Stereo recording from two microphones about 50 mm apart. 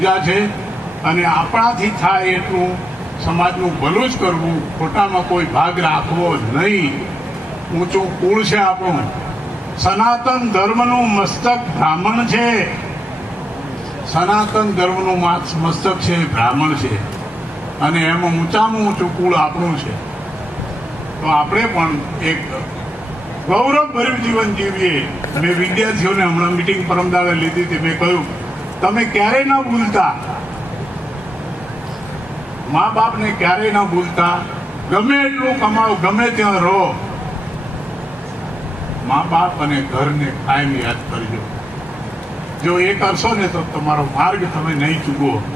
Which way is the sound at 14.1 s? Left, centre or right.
Right.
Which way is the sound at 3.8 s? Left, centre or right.
Centre.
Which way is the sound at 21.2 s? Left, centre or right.
Centre.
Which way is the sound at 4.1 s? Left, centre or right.
Right.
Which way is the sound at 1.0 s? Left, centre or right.
Centre.